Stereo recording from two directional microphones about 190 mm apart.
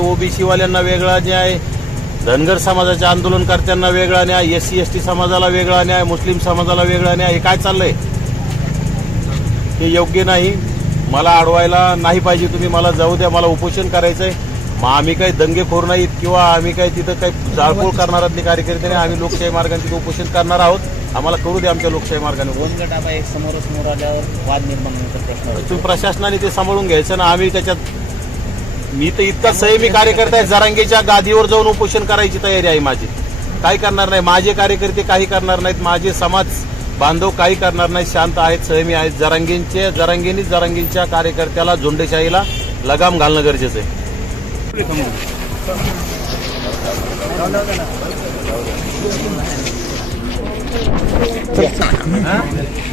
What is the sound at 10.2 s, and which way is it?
Speech, 20° right (ahead or behind).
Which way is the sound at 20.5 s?
15° right (ahead or behind).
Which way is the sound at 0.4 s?
20° right (ahead or behind).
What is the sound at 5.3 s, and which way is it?
Speech, 20° right (ahead or behind).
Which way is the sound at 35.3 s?
20° right (ahead or behind).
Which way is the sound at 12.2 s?
15° right (ahead or behind).